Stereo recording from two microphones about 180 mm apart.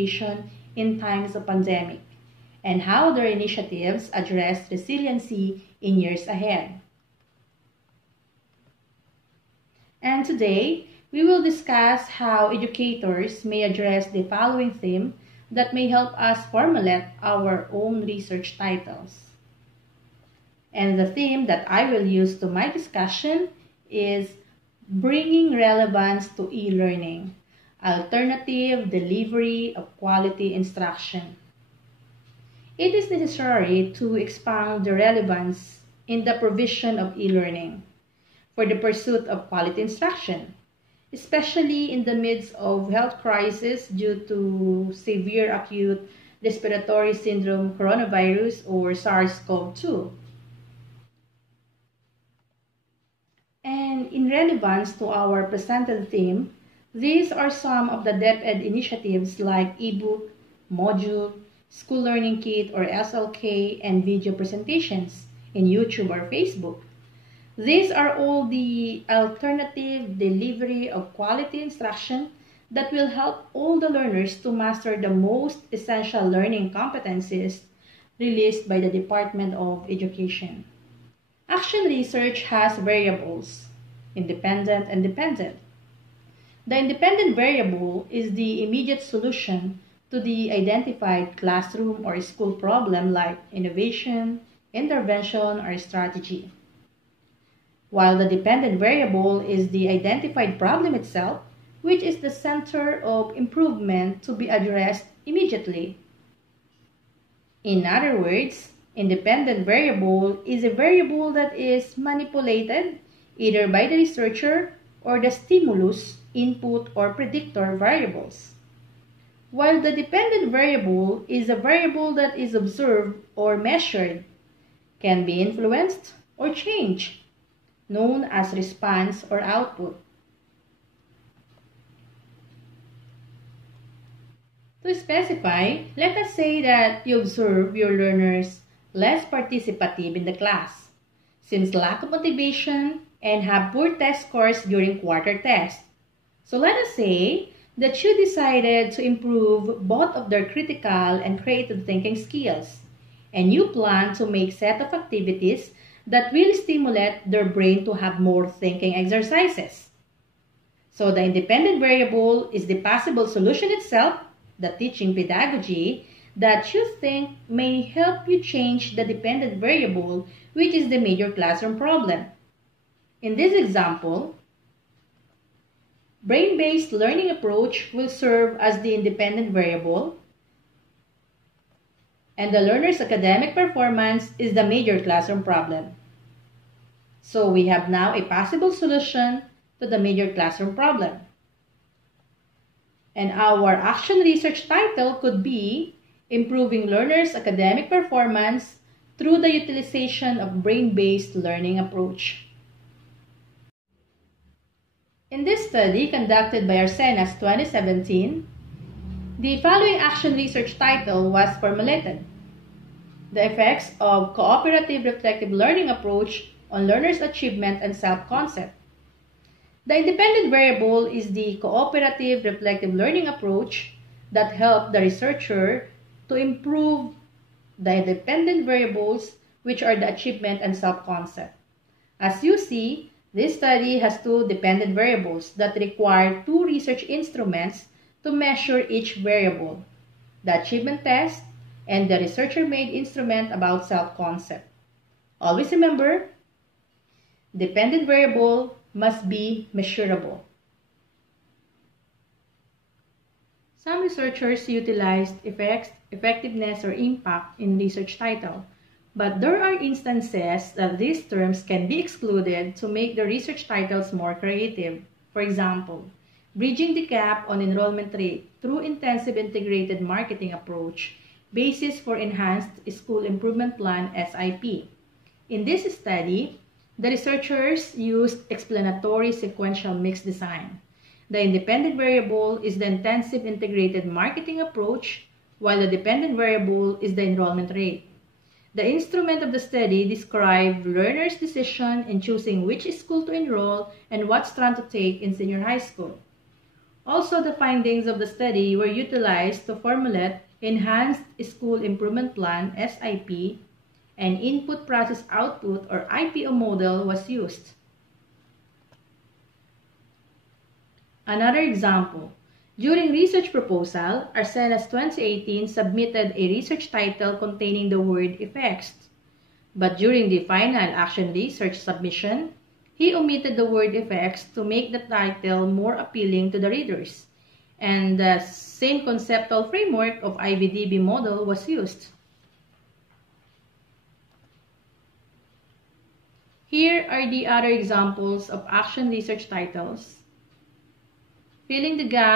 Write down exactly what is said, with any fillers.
in times of pandemic, and how their initiatives address resiliency in years ahead. And today, we will discuss how educators may address the following theme that may help us formulate our own research titles. And the theme that I will use to my discussion is Bringing Relevance to E-Learning, Alternative Delivery of Quality Instruction. It is necessary to expound the relevance in the provision of e-learning for the pursuit of quality instruction, especially in the midst of health crisis due to severe acute respiratory syndrome coronavirus or SARS CoV two. And in relevance to our presented theme, these are some of the DepEd initiatives like ebook, module, school learning kit or S L K, and video presentations in YouTube or Facebook. These are all the alternative delivery of quality instruction that will help all the learners to master the most essential learning competencies released by the Department of Education. Action research has variables, independent and dependent. The independent variable is the immediate solution to the identified classroom or school problem like innovation, intervention, or strategy. While the dependent variable is the identified problem itself, which is the center of improvement to be addressed immediately. In other words, independent variable is a variable that is manipulated either by the researcher or the stimulus, input, or predictor variables. While the dependent variable is a variable that is observed or measured, can be influenced or changed, known as response or output. To specify, let us say that you observe your learners less participative in the class, since lack of motivation and have poor test scores during quarter tests. So let us say that you decided to improve both of their critical and creative thinking skills, and you plan to make a set of activities that will stimulate their brain to have more thinking exercises. So the independent variable is the possible solution itself, the teaching pedagogy, that you think may help you change the dependent variable, which is the major classroom problem. In this example, brain-based learning approach will serve as the independent variable, and the learner's academic performance is the major classroom problem. So we have now a possible solution to the major classroom problem. And our action research title could be Improving Learners' Academic Performance through the Utilization of Brain-Based Learning Approach. In this study conducted by Arsenas twenty seventeen, the following action research title was formulated: The Effects of Cooperative Reflective Learning Approach on Learners' Achievement and Self-Concept. The independent variable is the cooperative reflective learning approach that helped the researcher to improve the dependent variables, which are the achievement and self-concept. As you see, this study has two dependent variables that require two research instruments to measure each variable: the achievement test and the researcher-made instrument about self-concept. Always remember, dependent variable must be measurable. Some researchers utilized effects, effectiveness, or impact in research title, but there are instances that these terms can be excluded to make the research titles more creative. For example, bridging the gap on enrollment rate through intensive integrated marketing approach, basis for enhanced school improvement plan S I P. In this study, the researchers used explanatory sequential mix design. The independent variable is the intensive integrated marketing approach, while the dependent variable is the enrollment rate. The instrument of the study described learners' decision in choosing which school to enroll and what strand to take in senior high school. Also, the findings of the study were utilized to formulate Enhanced School Improvement Plan S I P, and Input Process Output or I P O model was used. Another example, during research proposal, Arsenas twenty eighteen submitted a research title containing the word effects. But during the final action research submission, he omitted the word effects to make the title more appealing to the readers. And the same conceptual framework of I V D B model was used. Here are the other examples of action research titles. Filling the gap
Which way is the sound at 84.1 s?
45° right (ahead or behind).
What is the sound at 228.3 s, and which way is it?
A woman's voice, 50° right (ahead or behind).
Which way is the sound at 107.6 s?
45° right (ahead or behind).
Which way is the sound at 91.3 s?
45° right (ahead or behind).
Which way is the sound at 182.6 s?
50° right (ahead or behind).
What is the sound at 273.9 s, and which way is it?
A woman's voice, 55° right (ahead or behind).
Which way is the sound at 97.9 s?
45° right (ahead or behind).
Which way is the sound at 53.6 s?
45° right (ahead or behind).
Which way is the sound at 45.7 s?
55° right (ahead or behind).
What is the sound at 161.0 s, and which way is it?
Speech, 50° right (ahead or behind).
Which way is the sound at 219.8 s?
50° right (ahead or behind).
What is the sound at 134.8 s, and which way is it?
A woman's voice, 50° right (ahead or behind).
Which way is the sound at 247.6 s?
50° right (ahead or behind).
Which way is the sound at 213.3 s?
45° right (ahead or behind).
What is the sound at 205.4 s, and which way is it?
A woman's voice, 45° right (ahead or behind).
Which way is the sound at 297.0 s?
55° right (ahead or behind).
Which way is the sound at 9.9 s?
50° right (ahead or behind).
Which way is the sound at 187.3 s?
50° right (ahead or behind).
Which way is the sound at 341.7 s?
55° right (ahead or behind).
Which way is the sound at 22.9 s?
45° right (ahead or behind).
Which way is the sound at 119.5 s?
45° right (ahead or behind).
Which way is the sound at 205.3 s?
45° right (ahead or behind).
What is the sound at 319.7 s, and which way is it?
A woman's voice, 60° right (ahead or behind).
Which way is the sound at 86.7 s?
45° right (ahead or behind).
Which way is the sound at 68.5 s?
50° right (ahead or behind).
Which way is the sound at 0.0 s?
50° right (ahead or behind).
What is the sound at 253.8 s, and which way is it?
A woman's voice, 55° right (ahead or behind).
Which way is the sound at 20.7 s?
50° right (ahead or behind).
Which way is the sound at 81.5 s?
45° right (ahead or behind).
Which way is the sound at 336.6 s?
55° right (ahead or behind).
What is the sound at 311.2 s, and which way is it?
A woman's voice, 55° right (ahead or behind).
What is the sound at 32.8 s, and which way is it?
Speech, 50° right (ahead or behind).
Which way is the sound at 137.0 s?
50° right (ahead or behind).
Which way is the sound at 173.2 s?
50° right (ahead or behind).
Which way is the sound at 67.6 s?
50° right (ahead or behind).